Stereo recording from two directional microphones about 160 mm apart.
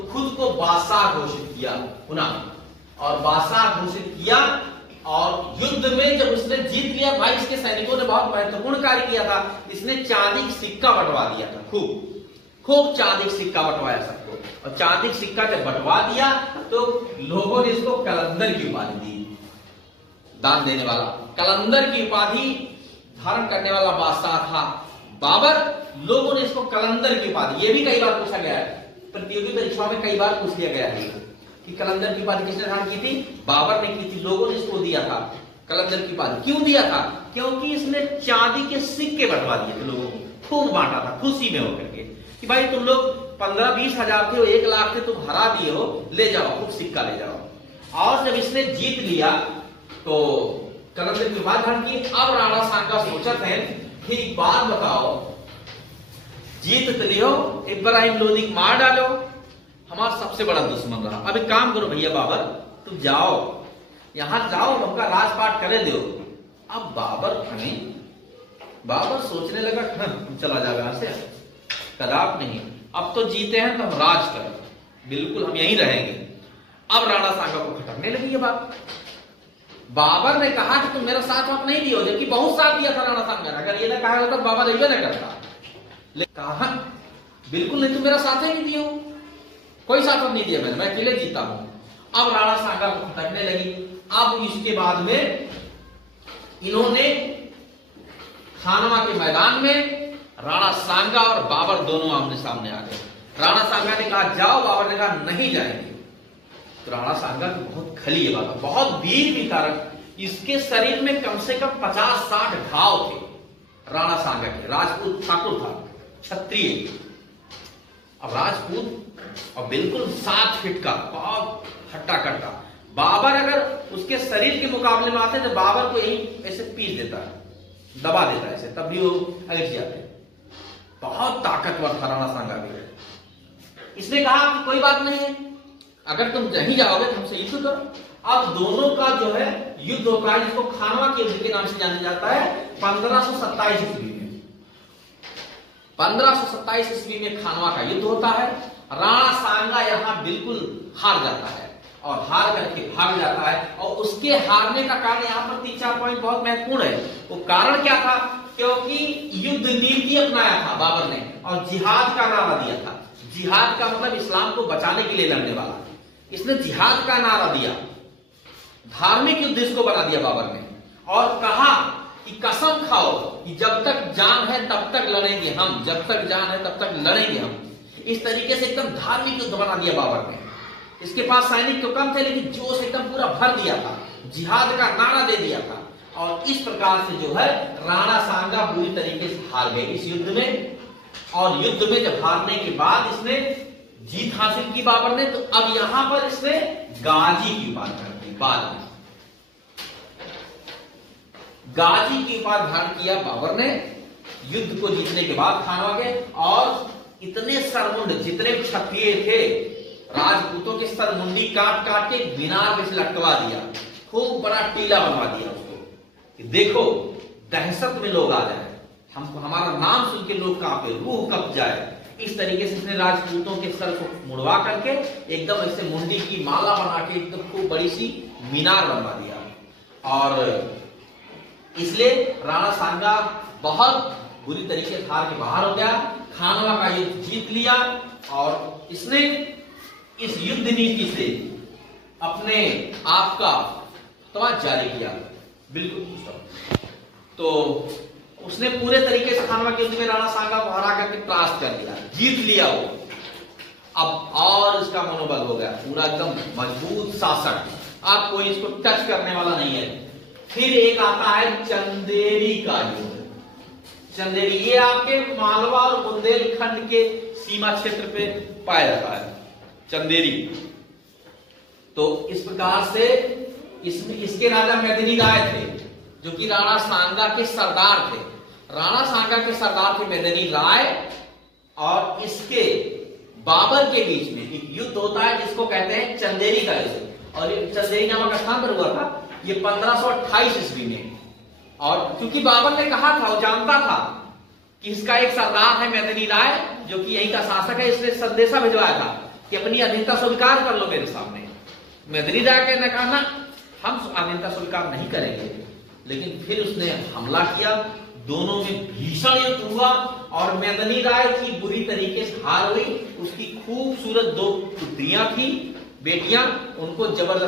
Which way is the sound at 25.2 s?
30° left (ahead or behind).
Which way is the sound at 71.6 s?
15° left (ahead or behind).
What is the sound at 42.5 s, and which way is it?
Speech, 10° left (ahead or behind).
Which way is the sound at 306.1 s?
20° left (ahead or behind).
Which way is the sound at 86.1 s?
25° left (ahead or behind).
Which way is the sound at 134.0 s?
10° left (ahead or behind).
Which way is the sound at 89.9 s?
25° left (ahead or behind).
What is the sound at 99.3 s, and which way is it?
A man's voice, 20° left (ahead or behind).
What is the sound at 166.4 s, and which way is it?
A man's voice, 15° left (ahead or behind).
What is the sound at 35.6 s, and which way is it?
Speech, 25° left (ahead or behind).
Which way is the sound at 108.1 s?
15° left (ahead or behind).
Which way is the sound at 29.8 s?
20° left (ahead or behind).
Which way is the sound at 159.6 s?
20° left (ahead or behind).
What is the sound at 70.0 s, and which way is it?
A man's voice, 15° left (ahead or behind).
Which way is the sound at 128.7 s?
15° left (ahead or behind).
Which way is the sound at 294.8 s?
10° left (ahead or behind).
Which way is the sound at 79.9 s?
20° left (ahead or behind).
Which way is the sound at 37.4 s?
15° left (ahead or behind).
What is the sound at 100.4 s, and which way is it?
A man's voice, 10° left (ahead or behind).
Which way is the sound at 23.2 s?
30° left (ahead or behind).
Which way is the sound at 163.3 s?
15° left (ahead or behind).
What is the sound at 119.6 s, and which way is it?
A man's voice, 10° left (ahead or behind).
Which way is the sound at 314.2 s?
10° left (ahead or behind).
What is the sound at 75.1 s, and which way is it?
A man's voice, 5° left (ahead or behind).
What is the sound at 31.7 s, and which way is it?
Speech, 20° left (ahead or behind).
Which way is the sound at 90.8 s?
25° left (ahead or behind).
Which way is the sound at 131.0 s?
20° left (ahead or behind).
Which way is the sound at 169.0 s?
20° left (ahead or behind).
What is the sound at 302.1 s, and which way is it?
Speech, 10° left (ahead or behind).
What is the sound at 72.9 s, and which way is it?
A man's voice, 5° left (ahead or behind).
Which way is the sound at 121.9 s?
5° left (ahead or behind).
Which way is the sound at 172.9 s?
20° left (ahead or behind).